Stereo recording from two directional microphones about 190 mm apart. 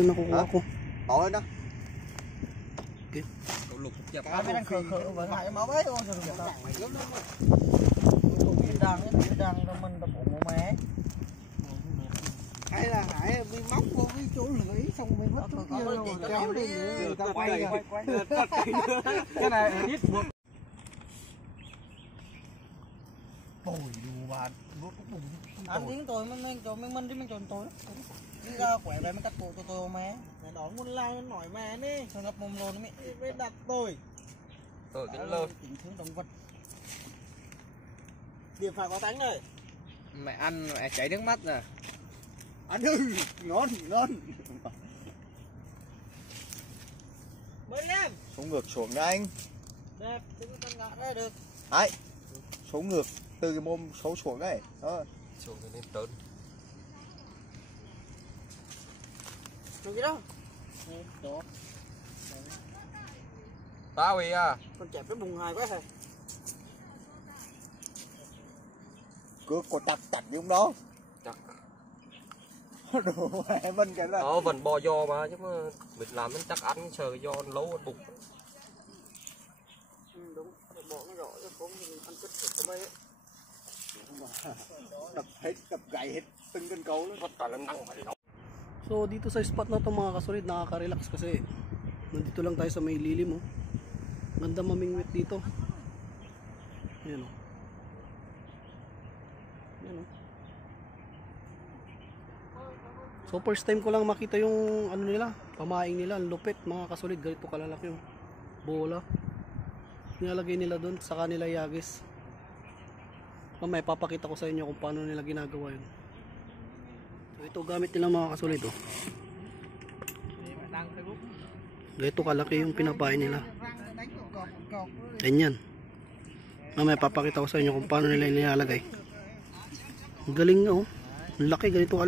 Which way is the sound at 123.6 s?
20° left (ahead or behind).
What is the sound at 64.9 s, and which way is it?
Speech, 20° right (ahead or behind).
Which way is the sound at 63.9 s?
10° left (ahead or behind).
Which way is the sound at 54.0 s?
20° right (ahead or behind).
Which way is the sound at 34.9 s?
Centre (ahead or behind).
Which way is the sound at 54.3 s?
30° right (ahead or behind).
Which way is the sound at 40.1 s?
55° left (ahead or behind).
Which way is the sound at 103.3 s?
5° right (ahead or behind).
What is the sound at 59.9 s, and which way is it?
Speech, 15° right (ahead or behind).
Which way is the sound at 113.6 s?
5° right (ahead or behind).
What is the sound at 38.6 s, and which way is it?
Speech, 30° right (ahead or behind).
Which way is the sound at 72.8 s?
30° right (ahead or behind).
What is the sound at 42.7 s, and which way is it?
Speech, 40° right (ahead or behind).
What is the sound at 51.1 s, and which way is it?
Speech, 35° right (ahead or behind).